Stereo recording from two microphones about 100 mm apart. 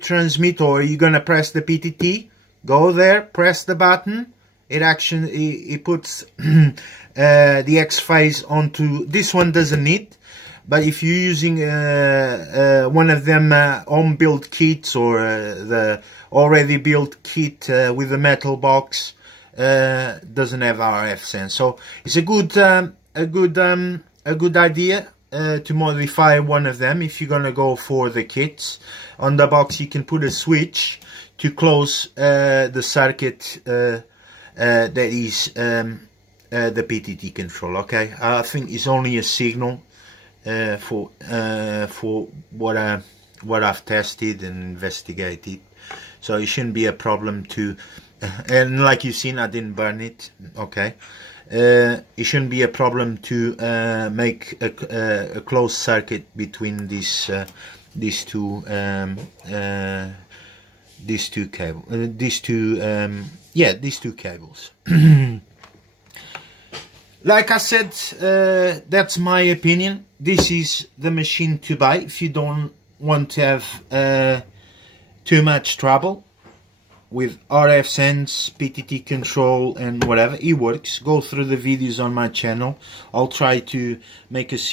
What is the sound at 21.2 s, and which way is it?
Speech, 45° right (ahead or behind).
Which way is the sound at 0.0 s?
35° right (ahead or behind).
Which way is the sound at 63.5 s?
55° right (ahead or behind).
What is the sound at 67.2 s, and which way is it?
Speech, 40° right (ahead or behind).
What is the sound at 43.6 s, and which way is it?
Speech, 45° right (ahead or behind).